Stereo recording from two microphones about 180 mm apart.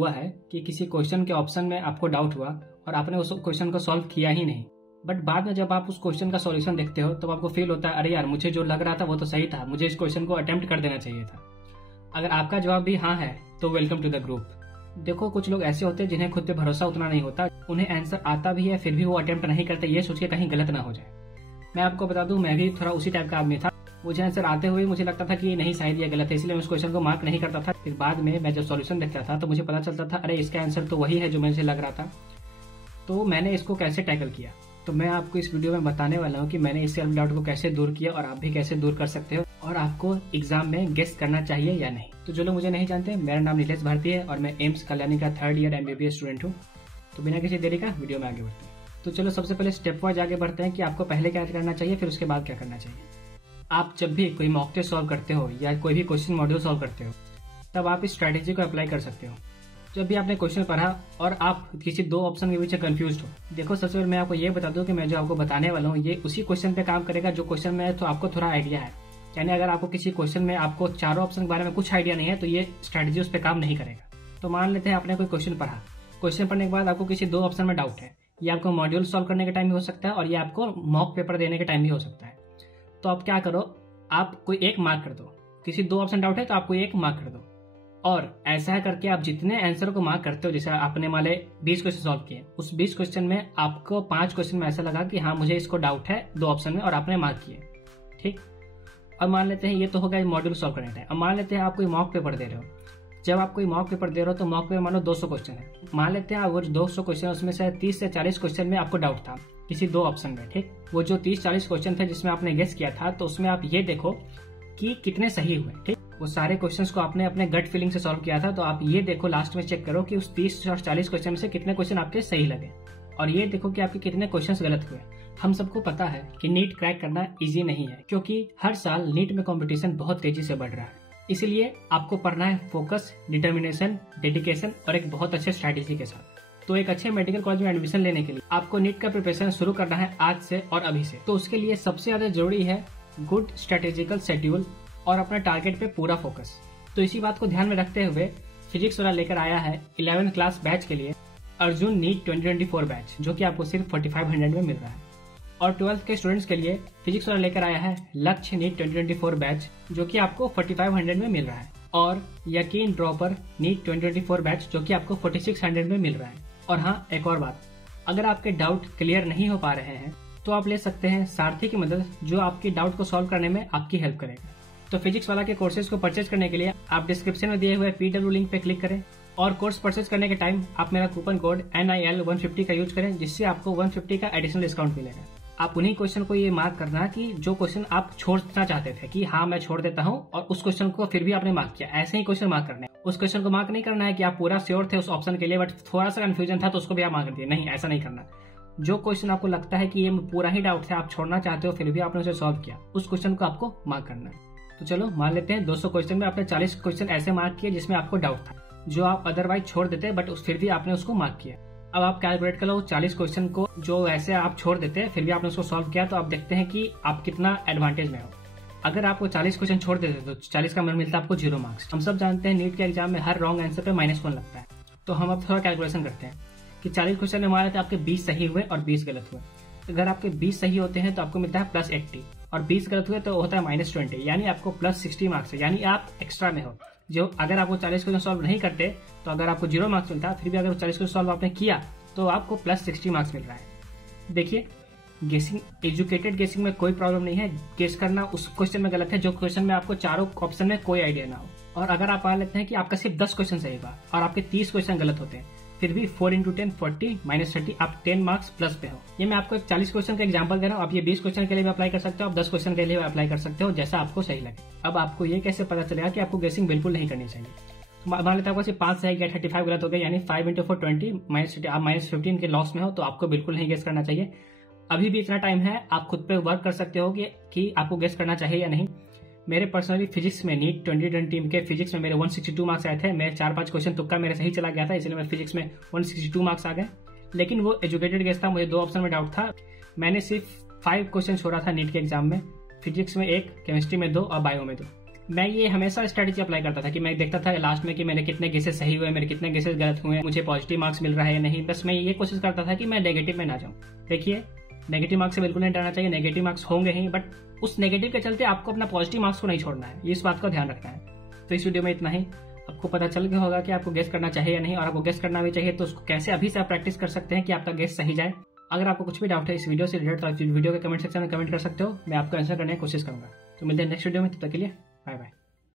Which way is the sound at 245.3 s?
15° left (ahead or behind).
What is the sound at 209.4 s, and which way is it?
Speech, 10° left (ahead or behind).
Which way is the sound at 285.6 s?
15° left (ahead or behind).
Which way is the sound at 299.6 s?
20° left (ahead or behind).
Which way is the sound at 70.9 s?
15° left (ahead or behind).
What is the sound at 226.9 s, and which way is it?
Speech, 15° left (ahead or behind).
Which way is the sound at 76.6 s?
20° left (ahead or behind).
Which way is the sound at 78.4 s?
10° left (ahead or behind).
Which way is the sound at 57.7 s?
15° left (ahead or behind).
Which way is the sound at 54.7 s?
15° left (ahead or behind).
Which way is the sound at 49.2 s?
20° left (ahead or behind).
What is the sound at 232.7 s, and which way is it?
Speech, 15° left (ahead or behind).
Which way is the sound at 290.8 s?
20° left (ahead or behind).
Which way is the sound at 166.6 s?
15° left (ahead or behind).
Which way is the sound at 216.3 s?
15° left (ahead or behind).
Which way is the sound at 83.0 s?
15° left (ahead or behind).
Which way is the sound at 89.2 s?
15° left (ahead or behind).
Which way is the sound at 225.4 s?
20° left (ahead or behind).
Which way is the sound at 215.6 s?
Centre (ahead or behind).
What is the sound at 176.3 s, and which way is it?
Speech, 15° left (ahead or behind).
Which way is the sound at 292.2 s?
Centre (ahead or behind).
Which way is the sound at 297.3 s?
Centre (ahead or behind).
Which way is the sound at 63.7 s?
20° left (ahead or behind).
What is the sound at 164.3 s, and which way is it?
Speech, 15° left (ahead or behind).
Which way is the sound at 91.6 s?
15° left (ahead or behind).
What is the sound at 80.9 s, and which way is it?
Speech, 15° left (ahead or behind).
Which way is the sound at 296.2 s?
15° left (ahead or behind).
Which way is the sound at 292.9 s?
20° left (ahead or behind).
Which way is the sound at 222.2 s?
15° left (ahead or behind).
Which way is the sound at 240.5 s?
15° left (ahead or behind).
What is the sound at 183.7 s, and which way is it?
Speech, centre (ahead or behind).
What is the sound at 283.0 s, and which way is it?
Speech, 15° left (ahead or behind).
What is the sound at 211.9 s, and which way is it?
Speech, 15° left (ahead or behind).